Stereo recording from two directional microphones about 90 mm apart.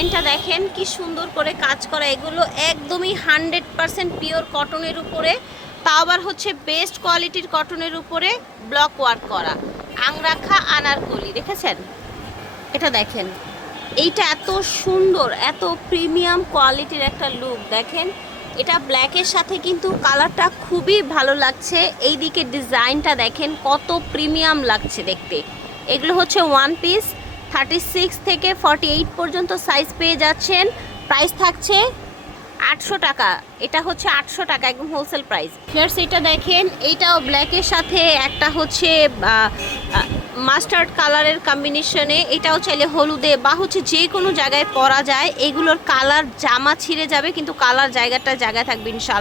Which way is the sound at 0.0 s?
10° left (ahead or behind).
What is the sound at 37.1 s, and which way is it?
A woman's voice, 40° right (ahead or behind).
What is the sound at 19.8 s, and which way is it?
Speech, 30° left (ahead or behind).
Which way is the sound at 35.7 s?
75° right (ahead or behind).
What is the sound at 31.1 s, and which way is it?
A woman's voice, 60° right (ahead or behind).